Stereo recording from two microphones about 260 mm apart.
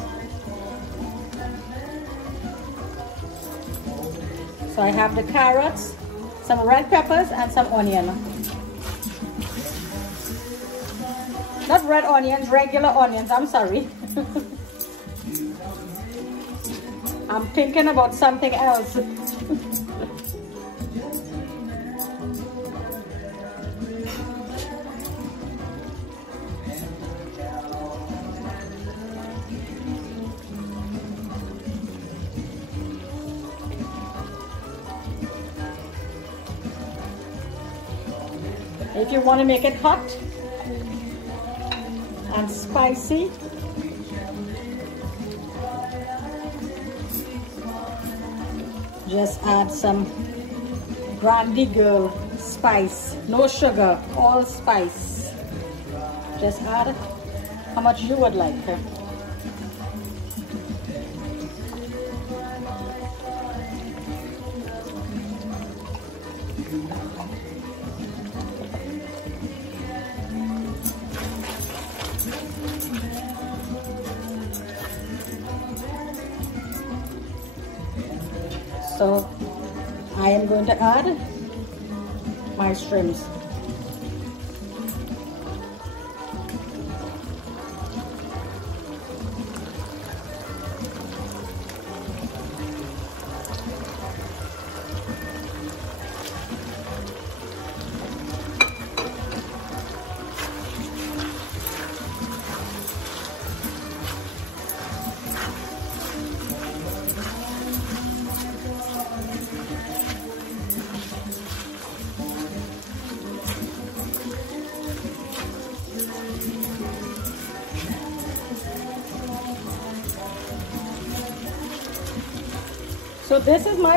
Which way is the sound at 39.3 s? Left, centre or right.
Left.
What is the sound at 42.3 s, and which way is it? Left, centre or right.
A woman's voice, left.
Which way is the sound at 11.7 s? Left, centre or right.
Centre.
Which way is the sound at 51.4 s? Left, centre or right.
Left.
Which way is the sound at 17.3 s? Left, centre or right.
Centre.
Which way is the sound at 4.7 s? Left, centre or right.
Centre.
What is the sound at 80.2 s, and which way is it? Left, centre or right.
A woman's voice, left.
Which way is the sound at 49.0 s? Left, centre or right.
Left.